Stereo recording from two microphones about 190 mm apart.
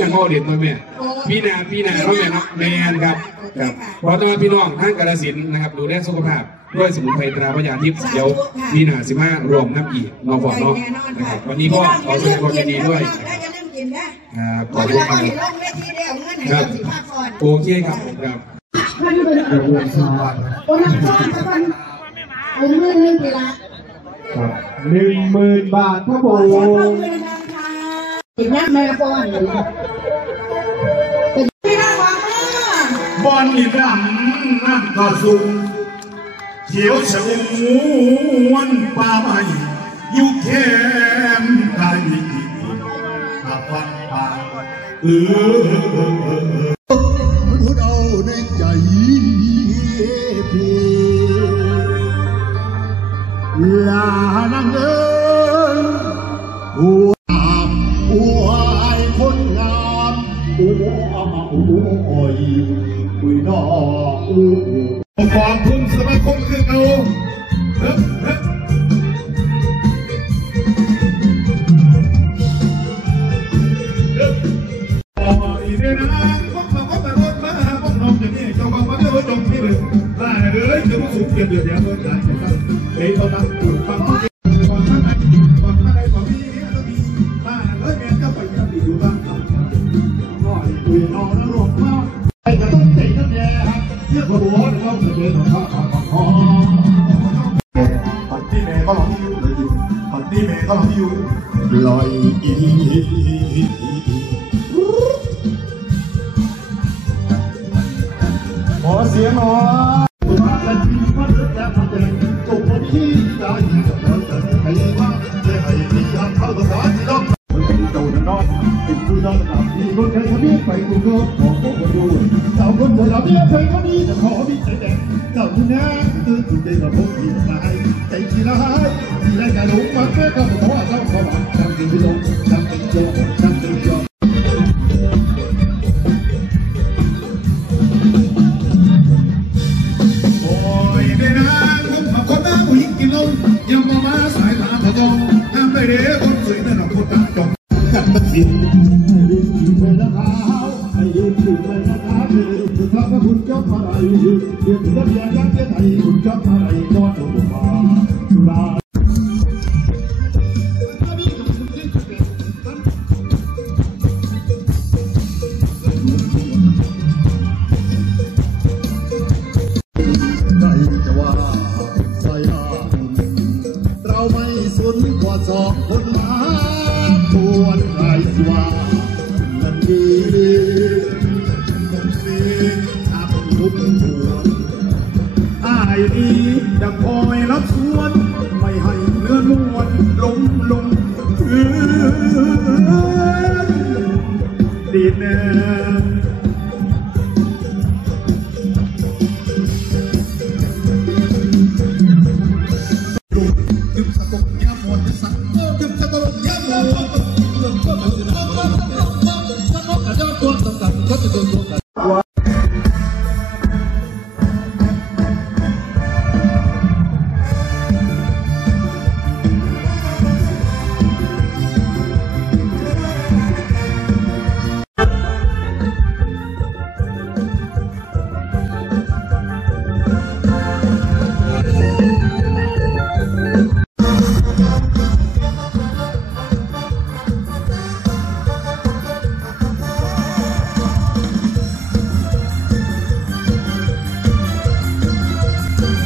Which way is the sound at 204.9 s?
60° right (ahead or behind).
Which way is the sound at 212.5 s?
20° left (ahead or behind).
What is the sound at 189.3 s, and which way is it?
Music, 15° left (ahead or behind).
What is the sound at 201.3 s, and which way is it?
Music, 55° right (ahead or behind).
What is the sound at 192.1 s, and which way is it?
Music, 10° left (ahead or behind).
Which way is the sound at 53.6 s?
20° right (ahead or behind).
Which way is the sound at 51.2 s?
20° right (ahead or behind).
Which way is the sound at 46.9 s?
50° right (ahead or behind).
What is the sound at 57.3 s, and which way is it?
Music, 45° right (ahead or behind).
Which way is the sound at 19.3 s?
55° left (ahead or behind).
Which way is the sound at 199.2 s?
45° right (ahead or behind).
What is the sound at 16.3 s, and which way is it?
A man's voice, 45° right (ahead or behind).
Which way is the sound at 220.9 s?
20° left (ahead or behind).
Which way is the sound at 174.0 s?
55° right (ahead or behind).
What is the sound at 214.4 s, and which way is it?
Music, 20° left (ahead or behind).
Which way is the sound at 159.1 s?
55° left (ahead or behind).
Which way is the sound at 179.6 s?
55° right (ahead or behind).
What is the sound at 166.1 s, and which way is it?
Music, 55° left (ahead or behind).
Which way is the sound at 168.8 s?
55° left (ahead or behind).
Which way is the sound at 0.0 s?
50° right (ahead or behind).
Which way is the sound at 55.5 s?
10° right (ahead or behind).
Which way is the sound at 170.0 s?
55° right (ahead or behind).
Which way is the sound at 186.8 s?
15° right (ahead or behind).